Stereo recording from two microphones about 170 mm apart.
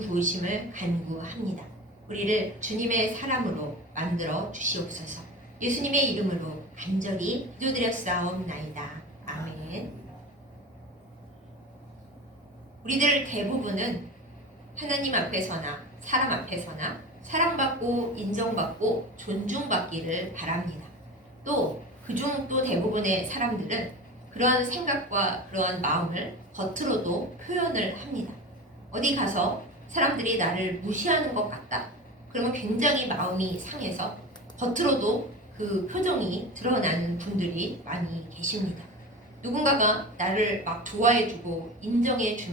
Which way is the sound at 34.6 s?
45° right (ahead or behind).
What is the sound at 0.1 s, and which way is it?
A woman's voice, 45° right (ahead or behind).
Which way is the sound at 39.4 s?
45° right (ahead or behind).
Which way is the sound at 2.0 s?
45° right (ahead or behind).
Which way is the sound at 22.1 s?
45° right (ahead or behind).